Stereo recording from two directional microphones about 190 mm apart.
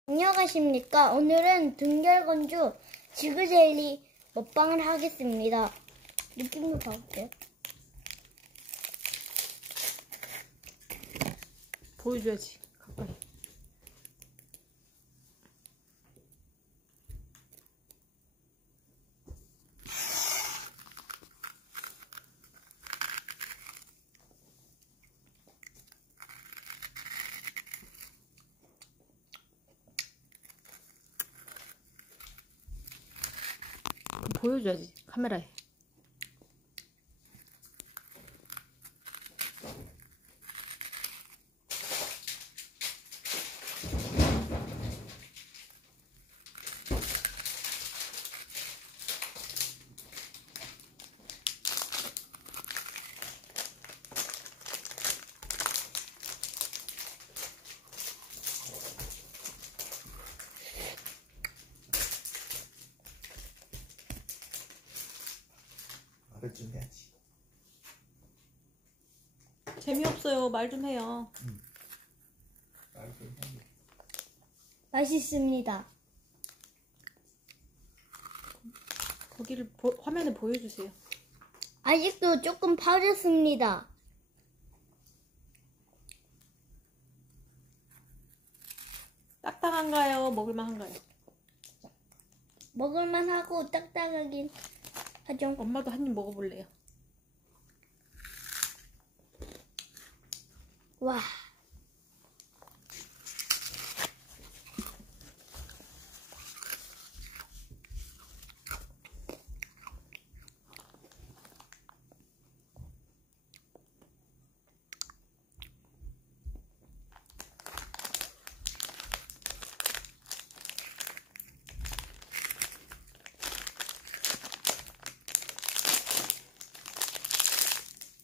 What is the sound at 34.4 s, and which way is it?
Speech, 5° left (ahead or behind).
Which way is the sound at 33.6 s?
30° right (ahead or behind).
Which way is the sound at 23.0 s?
30° right (ahead or behind).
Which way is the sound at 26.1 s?
30° right (ahead or behind).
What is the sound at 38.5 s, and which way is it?
Crumpling, 30° right (ahead or behind).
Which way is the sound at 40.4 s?
30° right (ahead or behind).